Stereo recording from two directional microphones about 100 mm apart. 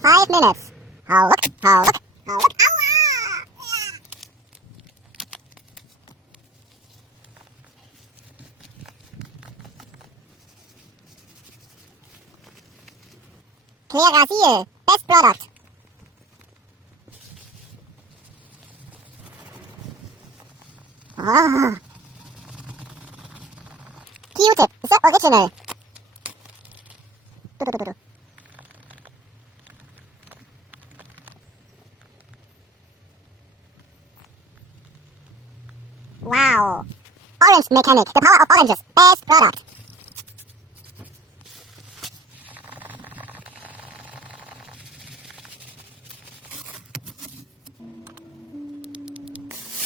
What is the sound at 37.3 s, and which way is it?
Speech, 35° right (ahead or behind).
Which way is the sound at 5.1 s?
5° right (ahead or behind).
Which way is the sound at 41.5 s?
Centre (ahead or behind).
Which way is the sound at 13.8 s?
40° right (ahead or behind).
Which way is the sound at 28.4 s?
15° right (ahead or behind).